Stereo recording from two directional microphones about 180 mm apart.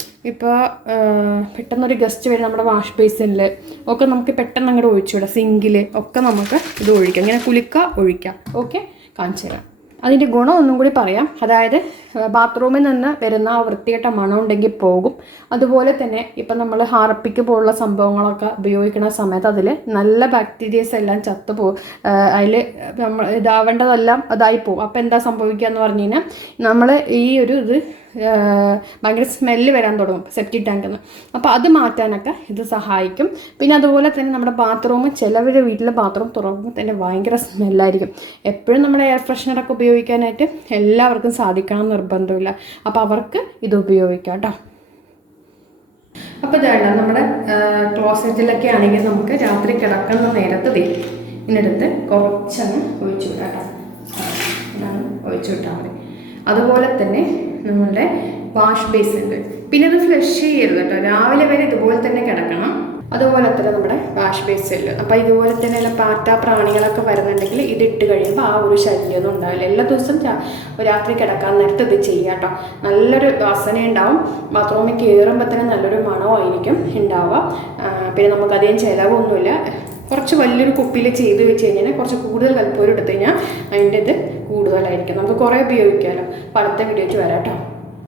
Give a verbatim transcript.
ഇപ്പോൾ പെട്ടെന്നൊരു ഗസ്റ്റ് വരും നമ്മുടെ വാഷ് ബേസിനിൽ ഒക്കെ നമുക്ക് പെട്ടെന്ന് അങ്ങോട്ട് ഒഴിച്ചുവിടാം. സിങ്കിൽ ഒക്കെ നമുക്ക് ഇത് ഒഴിക്കാം. ഇങ്ങനെ കുലുക്കുക ഒഴിക്കാം. ഓക്കെ, കാണിച്ചു തരാം. അതിൻ്റെ ഗുണം ഒന്നും കൂടി പറയാം. അതായത് ബാത്റൂമിൽ നിന്ന് വരുന്ന ആ വൃത്തികെട്ട മണം ഉണ്ടെങ്കിൽ പോകും. അതുപോലെ തന്നെ ഇപ്പം നമ്മൾ ഹാർപ്പിക്ക് പോലുള്ള സംഭവങ്ങളൊക്കെ ഉപയോഗിക്കുന്ന സമയത്ത് അതിൽ നല്ല ബാക്ടീരിയസ് എല്ലാം ചത്തു പോകും. അതിൽ നമ്മൾ ഇതാവേണ്ടതെല്ലാം അതായി പോകും. അപ്പോൾ എന്താ സംഭവിക്കുക എന്ന് പറഞ്ഞു കഴിഞ്ഞാൽ നമ്മൾ ഈ ഒരു ഇത് ഭയങ്കര സ്മെല്ല് വരാൻ തുടങ്ങും സെപ്റ്റിക് ടാങ്കിൽ നിന്ന്. അപ്പോൾ അത് മാറ്റാനൊക്കെ ഇത് സഹായിക്കും. പിന്നെ അതുപോലെ തന്നെ നമ്മുടെ ബാത്റൂം, ചിലവരുടെ വീട്ടിലെ ബാത്റൂം തുറക്കുമ്പോൾ തന്നെ ഭയങ്കര സ്മെല്ലായിരിക്കും. എപ്പോഴും നമ്മുടെ എയർ ഫ്രഷ്നറൊക്കെ ഉപയോഗിക്കാനായിട്ട് എല്ലാവർക്കും സാധിക്കണം നിർബന്ധമില്ല. അപ്പോൾ അവർക്ക് ഇത് ഉപയോഗിക്കാം കേട്ടോ. അപ്പോൾ ഇതാണ് നമ്മുടെ ക്ലോസറ്റിലൊക്കെ ആണെങ്കിൽ നമുക്ക് രാത്രി കിടക്കുന്ന നേരത്ത് ദേ ഇതിനടുത്ത് കുറച്ചങ്ങ് ഒഴിച്ചു വിടാം കേട്ടോ. ഇതാണ് ഒഴിച്ചു വിട്ടാൽ മതി. അതുപോലെ തന്നെ നമ്മളുടെ വാഷ് ബേസിൻ്റെ പിന്നെ ഇത് ഫ്ലഷ് ചെയ്യരുത് കേട്ടോ. രാവിലെ വരെ ഇതുപോലെ തന്നെ കിടക്കണം. അതുപോലെ തന്നെ നമ്മുടെ വാഷ് ബേസിൽ അപ്പോൾ ഇതുപോലെ തന്നെ എല്ലാ പാറ്റ പ്രാണികളൊക്കെ വരുന്നുണ്ടെങ്കിൽ ഇതിട്ട് കഴിയുമ്പോൾ ആ ഒരു ശല്യമൊന്നും ഉണ്ടാവില്ല. എല്ലാ ദിവസവും രാത്രി കിടക്കാൻ നേരത്ത് ഇത് ചെയ്യുക കേട്ടോ. നല്ലൊരു വാസന ഉണ്ടാവും. ബാത്റൂമിൽ കയറുമ്പോൾ തന്നെ നല്ലൊരു മണമായിരിക്കും ഉണ്ടാവുക. പിന്നെ നമുക്കധികം ചിലവൊന്നുമില്ല. കുറച്ച് വലിയൊരു കുപ്പിയിൽ ചെയ്ത് വെച്ച് കഴിഞ്ഞാൽ കുറച്ച് കൂടുതൽ കൽപ്പോരം എടുത്തു കഴിഞ്ഞാൽ അതിൻ്റെ ഇത് കൂടുതലായിരിക്കും. നമുക്ക് കുറേ ഉപയോഗിക്കാമല്ലോ. അപ്പോൾ അടുത്ത വീഡിയോയ്ക്ക് വരാം കേട്ടോ.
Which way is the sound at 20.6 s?
40° right (ahead or behind).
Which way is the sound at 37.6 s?
20° right (ahead or behind).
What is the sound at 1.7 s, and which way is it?
A woman's voice, 30° right (ahead or behind).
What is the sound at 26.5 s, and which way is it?
A woman's voice, 10° right (ahead or behind).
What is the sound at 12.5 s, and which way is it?
A woman's voice, 5° right (ahead or behind).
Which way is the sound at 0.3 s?
50° right (ahead or behind).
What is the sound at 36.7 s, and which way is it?
A woman's voice, 40° right (ahead or behind).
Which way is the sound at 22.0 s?
20° right (ahead or behind).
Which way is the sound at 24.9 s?
35° right (ahead or behind).